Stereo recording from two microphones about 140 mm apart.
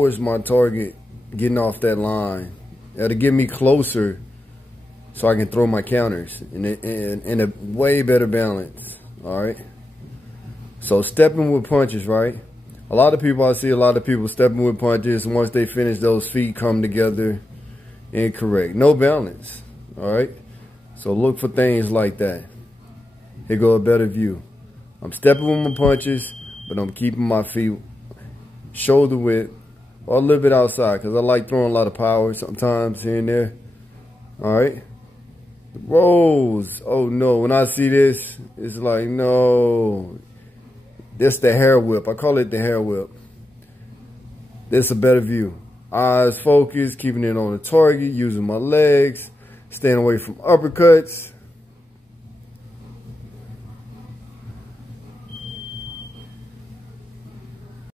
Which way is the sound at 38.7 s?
15° left (ahead or behind).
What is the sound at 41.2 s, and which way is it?
Speech, 15° left (ahead or behind).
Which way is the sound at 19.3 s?
10° left (ahead or behind).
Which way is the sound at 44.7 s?
15° left (ahead or behind).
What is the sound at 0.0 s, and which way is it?
Speech, 15° left (ahead or behind).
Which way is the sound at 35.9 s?
15° left (ahead or behind).